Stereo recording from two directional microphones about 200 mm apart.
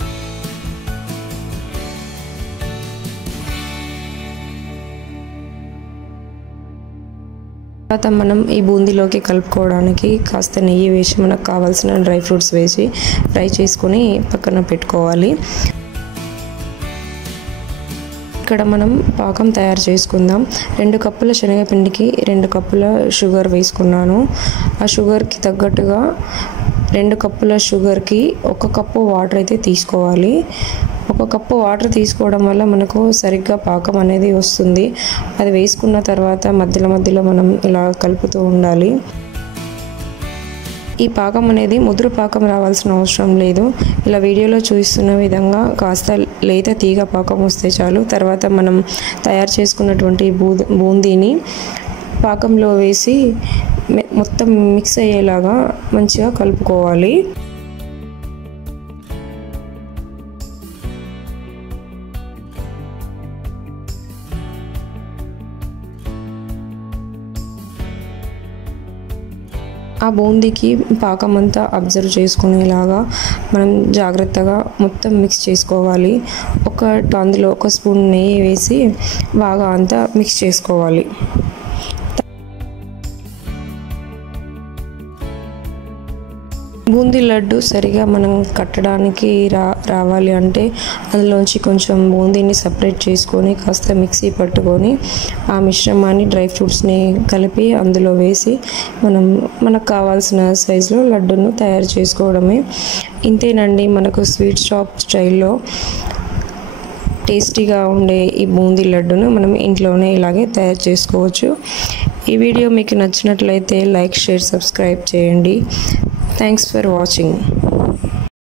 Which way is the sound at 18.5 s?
40° right (ahead or behind).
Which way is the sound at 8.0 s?
40° right (ahead or behind).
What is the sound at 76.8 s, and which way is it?
A woman's voice, 40° right (ahead or behind).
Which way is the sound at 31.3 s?
40° right (ahead or behind).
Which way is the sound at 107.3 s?
40° right (ahead or behind).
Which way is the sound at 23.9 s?
35° right (ahead or behind).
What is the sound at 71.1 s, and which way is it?
A woman's voice, 35° right (ahead or behind).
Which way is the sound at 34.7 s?
35° right (ahead or behind).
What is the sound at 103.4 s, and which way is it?
A woman's voice, 40° right (ahead or behind).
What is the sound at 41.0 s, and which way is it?
Speech, 45° right (ahead or behind).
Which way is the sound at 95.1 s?
35° right (ahead or behind).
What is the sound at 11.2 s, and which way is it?
Speech, 35° right (ahead or behind).